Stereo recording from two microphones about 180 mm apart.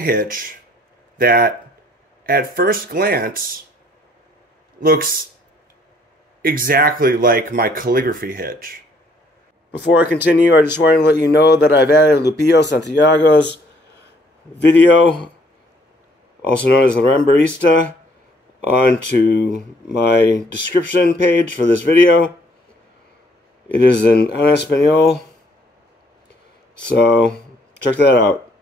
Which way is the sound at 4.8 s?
55° right (ahead or behind).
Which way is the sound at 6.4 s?
50° right (ahead or behind).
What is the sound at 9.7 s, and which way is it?
Speech, 70° left (ahead or behind).